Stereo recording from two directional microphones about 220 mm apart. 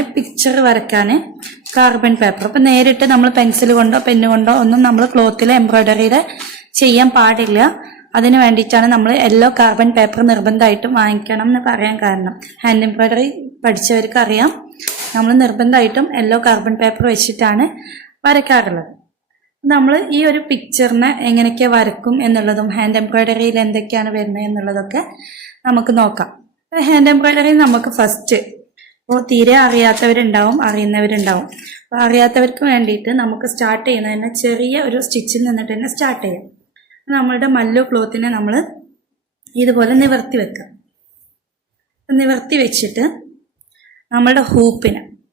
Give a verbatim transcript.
Picture വരയ്ക്കാൻ carbon paper. അപ്പൊ നേരിട്ട് നമ്മൾ പെൻസിൽ കൊണ്ടോ പെന്ന് കൊണ്ടോ ഒന്നും നമ്മൾ ക്ലോത്തിൽ എംബ്രോയിഡറിയുടെ ചെയ്യാൻ പാടില്ല. അതിന് വേണ്ടിയിട്ടാണ് നമ്മൾ യെല്ലോ കാർബൺ പേപ്പർ നിർബന്ധമായിട്ടും വാങ്ങിക്കണം എന്ന് പറയാൻ കാരണം. ഹാൻഡ് എംബ്രോയിഡറി പഠിച്ചവർക്ക് അറിയാം, നമ്മൾ നിർബന്ധമായിട്ടും യെല്ലോ കാർബൺ പേപ്പർ വെച്ചിട്ടാണ് വരയ്ക്കാറുള്ളത്. നമ്മൾ ഈ ഒരു പിക്ചറിനെ എങ്ങനെയൊക്കെ വരക്കും എന്നുള്ളതും ഹാൻഡ് എംബ്രോയിഡറിയിൽ എന്തൊക്കെയാണ് വരുന്നത് എന്നുള്ളതൊക്കെ നമുക്ക് നോക്കാം. ഹാൻഡ് എംബ്രോയിഡറി നമുക്ക് ഫസ്റ്റ് അപ്പോൾ തീരെ അറിയാത്തവരുണ്ടാവും, അറിയുന്നവരുണ്ടാവും. അപ്പോൾ അറിയാത്തവർക്ക് വേണ്ടിയിട്ട് നമുക്ക് സ്റ്റാർട്ട് ചെയ്യുന്നത് തന്നെ ചെറിയ ഒരു സ്റ്റിച്ചിൽ നിന്നിട്ട് തന്നെ സ്റ്റാർട്ട് ചെയ്യാം. നമ്മളുടെ മല്ലു ക്ലോത്തിനെ നമ്മൾ ഇതുപോലെ നിവർത്തി വെക്കാം. നിവർത്തി വെച്ചിട്ട് നമ്മളുടെ ഹൂപ്പിന്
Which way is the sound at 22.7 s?
50° right (ahead or behind).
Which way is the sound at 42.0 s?
50° right (ahead or behind).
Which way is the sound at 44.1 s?
50° right (ahead or behind).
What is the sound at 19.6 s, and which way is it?
A woman's voice, 50° right (ahead or behind).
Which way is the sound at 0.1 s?
45° right (ahead or behind).